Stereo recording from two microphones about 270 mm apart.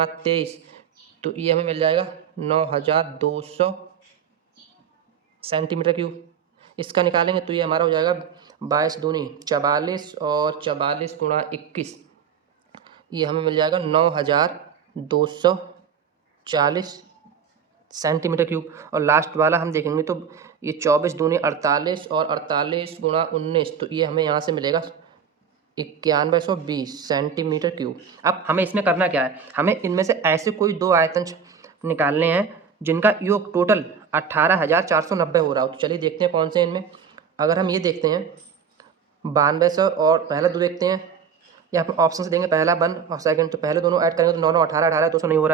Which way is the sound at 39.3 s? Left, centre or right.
Centre.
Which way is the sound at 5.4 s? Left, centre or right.
Centre.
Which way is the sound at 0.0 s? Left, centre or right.
Centre.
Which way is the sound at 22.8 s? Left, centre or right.
Right.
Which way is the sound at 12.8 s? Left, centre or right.
Centre.